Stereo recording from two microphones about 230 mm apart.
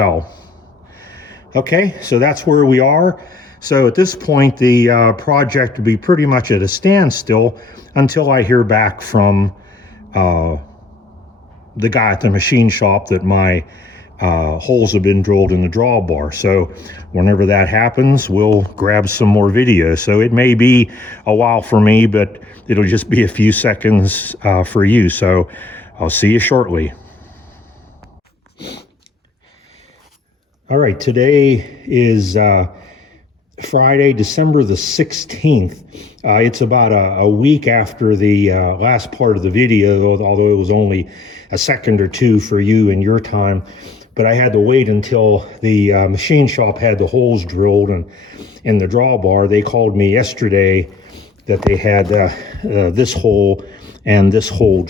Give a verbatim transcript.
So, okay, so that's where we are. So at this point, the uh, project will be pretty much at a standstill until I hear back from uh, the guy at the machine shop that my uh, holes have been drilled in the drawbar. So whenever that happens, we'll grab some more video. So it may be a while for me, but it'll just be a few seconds uh, for you. So I'll see you shortly. All right, today is uh, Friday, December the sixteenth. Uh, it's about a, a week after the uh, last part of the video, although it was only a second or two for you and your time. But I had to wait until the uh, machine shop had the holes drilled and in the drawbar. They called me yesterday that they had uh, uh, this hole and this hole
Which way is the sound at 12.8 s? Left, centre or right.
Left.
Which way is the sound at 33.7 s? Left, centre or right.
Right.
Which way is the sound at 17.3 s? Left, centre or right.
Left.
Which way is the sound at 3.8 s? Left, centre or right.
Centre.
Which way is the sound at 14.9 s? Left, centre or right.
Left.